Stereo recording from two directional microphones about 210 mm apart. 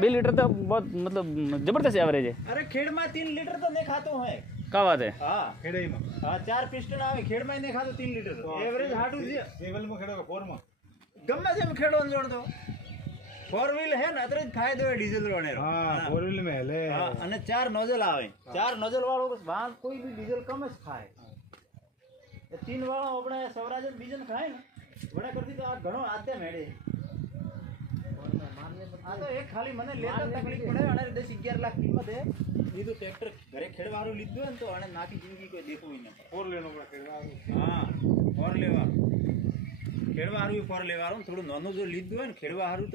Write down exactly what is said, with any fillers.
બે લીટર तो बहुत मतलब जबरदस्त एवरेज है। अरे खेड़ में तीन लीटर तो नहीं खातो है। क्या बात है? हाँ खेड़े में हाँ चार पिस्टन आवे खेड़ में नहीं खातो तीन लीटर एवरेज हाटू लेवल में खेड़ो फोर में गम्मे से खेड़ो जोड़ दो फोर व्हील है ना अतरे फायदो है डीजल वाले हां फोर व्हील में ले हां અને चार नोजल आवे चार नोजल वाળો बार कोई भी डीजल कम જ ખાય એ तीन વાળો આપણે સવરાજન બીજન ખાય ને વડા કરતી તો આ ઘણો આતે મેડે आ तो एक खाली मने लेता तकलीफ पड़े અને दस ग्यारह लाख कीमत है लीधो ट्रैक्टर घरे खेड़वारू लीधो ने तो અને નાકી જિંદગી કોઈ દેખો ही न फोर लेनो पड़े खेड़वारू हां फोर लेवा खेड़वारू फोर लेवारू थोड़ो नानो जो लीधो है ने खेड़वारू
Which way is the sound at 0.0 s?
5° left (ahead or behind).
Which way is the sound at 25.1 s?
40° right (ahead or behind).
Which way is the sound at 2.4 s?
50° left (ahead or behind).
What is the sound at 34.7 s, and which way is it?
A man's voice, 50° left (ahead or behind).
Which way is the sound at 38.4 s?
55° left (ahead or behind).